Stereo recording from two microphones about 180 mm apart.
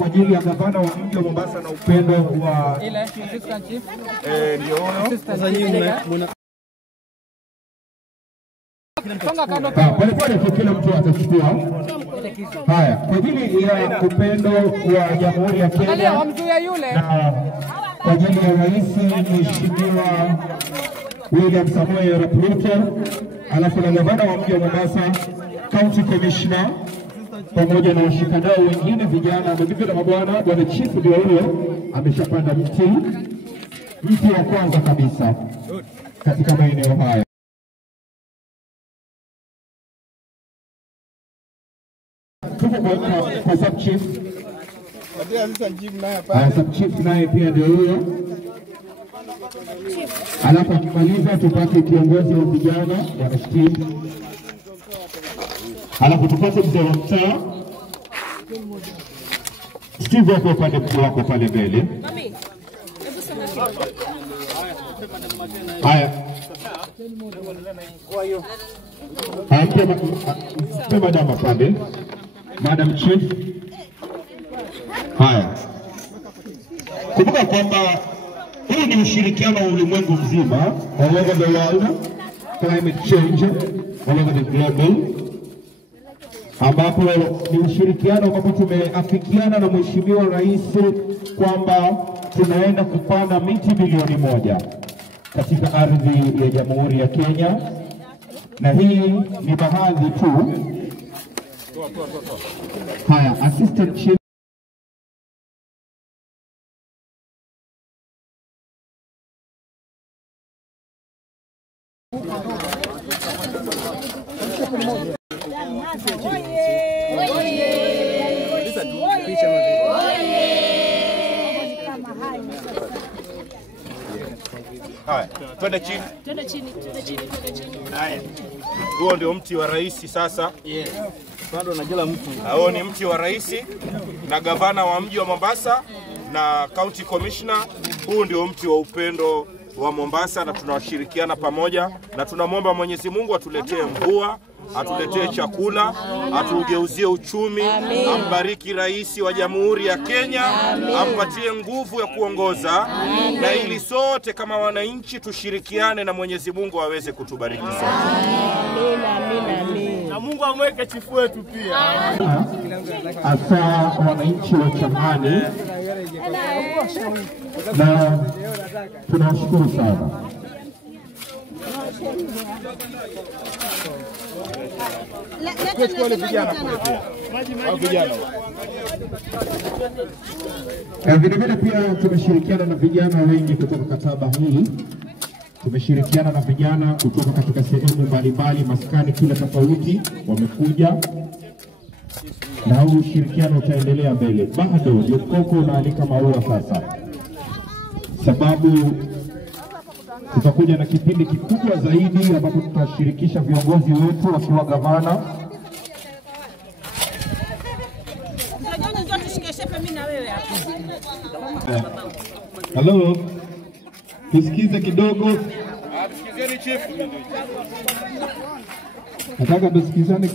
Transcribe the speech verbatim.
Kwa ajili ya gavana wa mji wa Mombasa na upendo wa ile assistant chief eh ndio huyo sasa nyinyi mna pole pole kila mtu atachukua haya kwa ajili ya upendo wa Jamhuri ya Kenya na kwa ajili ya rais Mheshimiwa William Samoei Arap Ruto, alafu na gavana wa mji wa Mombasa, county commissioner pamoja na washikadau wengine vijana mabibi na mabwana. Bwana chief ndio huyo ameshapanda mti mti wa kwanza kabisa katika maeneo haya. Tuko kwa sub chief Aya sub chief naye pia ndio huyo. Alafu akimaliza tupate kiongozi wa vijana Bwana Steve. Alafu tupate mzee wa mtaa Steve wako pale wako pale mbele. Haya. Haya pia madam pale. Madam Chief. Haya. Kumbuka kwamba hii ni ushirikiano wa ulimwengu mzima, all over the world, climate change, all over the global, ambapo ni ushirikiano ambapo tumeafikiana na Mheshimiwa Rais kwamba tunaenda kupanda miti bilioni moja katika ardhi ya Jamhuri ya Kenya, na hii ni baadhi tu. Haya, assistant chief Haya, twende chini. Twende chini, twende chini, twende chini. Haya. Huo ndio mti wa rais sasa. Yeah. Bado na kila mtu. Huo ni mti wa rais na gavana wa mji wa Mombasa na county commissioner. Huu ndio mti wa upendo wa Mombasa na tunashirikiana pamoja na tunamwomba Mwenyezi Mungu atuletee mvua, atuletee chakula, atugeuzie uchumi, ambariki rais wa Jamhuri ya Kenya, ampatie nguvu ya kuongoza, na ili sote kama wananchi tushirikiane na Mwenyezi Mungu aweze kutubariki sote. Amen, amen, amen. Na Mungu amweke chifu wetu pia. Asa wananchi wa Changani, na tunashukuru sana. Vile vile pia tumeshirikiana na vijana wengi kutoka kataba hii. Tumeshirikiana na vijana kutoka katika sehemu mbalimbali, maskani kila tofauti wamekuja, na huu ushirikiano utaendelea mbele. Bado Jokoko unaalika maua sasa, sababu tutakuja na kipindi kikubwa zaidi ambapo tutashirikisha viongozi wetu wakiwa gavana. Hello. Tusikize kidogo. Tusikizeni chief. Nataka tusikizane.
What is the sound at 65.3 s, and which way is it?
Bird, 45° left (ahead or behind).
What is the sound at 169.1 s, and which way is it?
A man's voice, 25° right (ahead or behind).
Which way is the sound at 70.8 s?
30° left (ahead or behind).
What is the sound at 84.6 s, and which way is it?
A man's voice, 45° left (ahead or behind).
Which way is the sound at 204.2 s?
Centre (ahead or behind).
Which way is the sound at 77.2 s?
50° left (ahead or behind).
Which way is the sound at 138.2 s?
35° left (ahead or behind).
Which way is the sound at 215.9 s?
80° left.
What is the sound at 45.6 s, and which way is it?
Speech, 35° right (ahead or behind).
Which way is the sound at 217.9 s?
55° left (ahead or behind).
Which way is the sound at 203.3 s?
30° right (ahead or behind).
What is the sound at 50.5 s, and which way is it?
Speech, 55° left (ahead or behind).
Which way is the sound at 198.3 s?
40° right (ahead or behind).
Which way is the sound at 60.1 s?
40° left (ahead or behind).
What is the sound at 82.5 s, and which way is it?
Speech, 65° left (ahead or behind).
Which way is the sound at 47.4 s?
55° left (ahead or behind).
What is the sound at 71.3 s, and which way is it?
Speech, 20° left (ahead or behind).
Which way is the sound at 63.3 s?
60° left (ahead or behind).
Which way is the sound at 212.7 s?
40° left (ahead or behind).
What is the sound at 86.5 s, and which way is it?
A man's voice, 35° left (ahead or behind).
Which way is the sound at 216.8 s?
55° left (ahead or behind).